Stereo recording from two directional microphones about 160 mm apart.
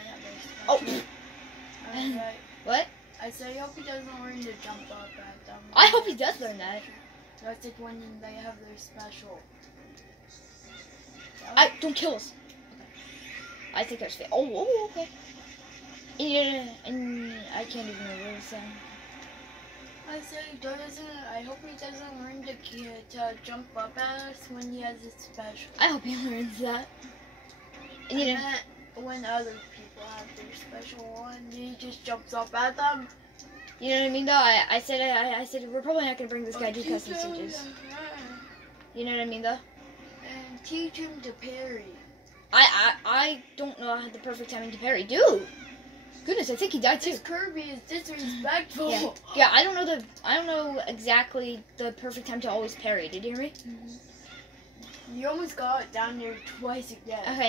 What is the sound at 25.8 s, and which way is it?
A woman's voice, 35° left (ahead or behind).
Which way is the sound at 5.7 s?
35° left (ahead or behind).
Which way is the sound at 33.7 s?
35° left (ahead or behind).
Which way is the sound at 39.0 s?
35° left (ahead or behind).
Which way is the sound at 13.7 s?
30° left (ahead or behind).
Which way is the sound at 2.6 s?
35° left (ahead or behind).